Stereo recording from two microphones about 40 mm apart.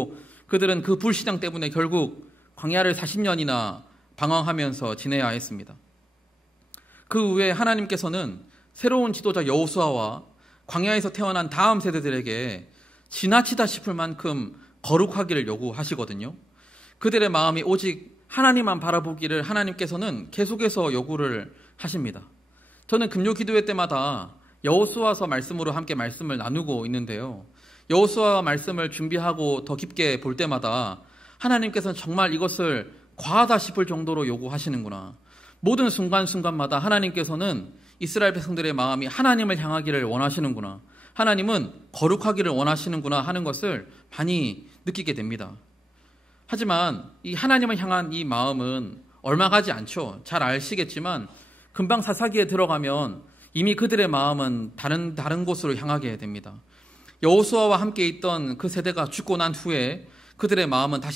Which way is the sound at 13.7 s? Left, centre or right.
Centre.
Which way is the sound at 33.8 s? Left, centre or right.
Left.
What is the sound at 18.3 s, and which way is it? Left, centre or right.
Speech, left.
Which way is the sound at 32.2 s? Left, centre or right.
Left.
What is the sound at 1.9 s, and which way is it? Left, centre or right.
A man's voice, left.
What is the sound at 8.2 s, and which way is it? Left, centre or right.
A man's voice, left.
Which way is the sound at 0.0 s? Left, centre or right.
Left.